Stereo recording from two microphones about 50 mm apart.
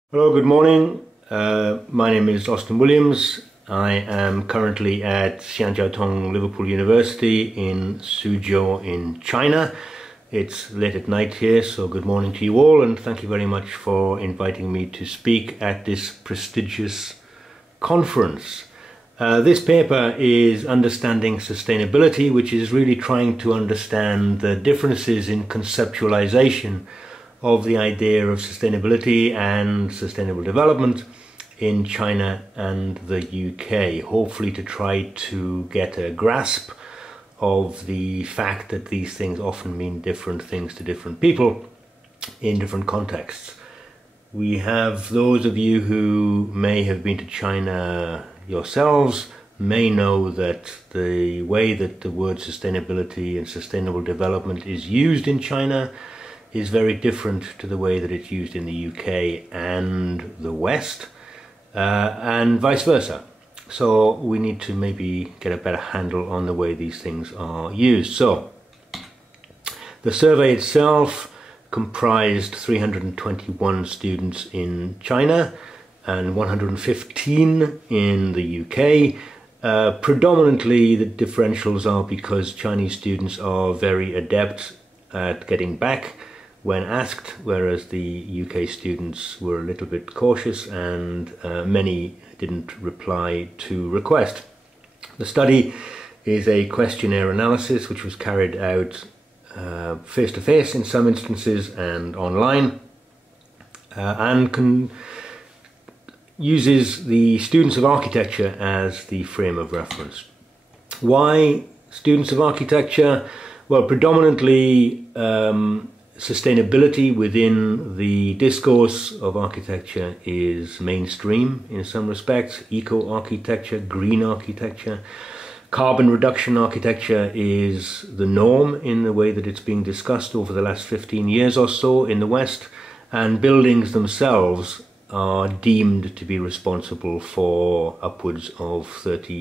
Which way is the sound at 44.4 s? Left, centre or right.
Centre.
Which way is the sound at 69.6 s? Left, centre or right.
Centre.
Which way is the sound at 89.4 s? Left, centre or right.
Centre.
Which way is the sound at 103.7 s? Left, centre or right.
Centre.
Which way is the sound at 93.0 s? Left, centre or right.
Centre.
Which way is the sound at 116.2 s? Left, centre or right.
Centre.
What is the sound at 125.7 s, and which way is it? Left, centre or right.
Speech, centre.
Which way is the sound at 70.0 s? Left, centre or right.
Centre.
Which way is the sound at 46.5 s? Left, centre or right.
Centre.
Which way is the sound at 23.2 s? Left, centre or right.
Centre.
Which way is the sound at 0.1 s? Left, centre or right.
Centre.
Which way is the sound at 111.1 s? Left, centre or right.
Centre.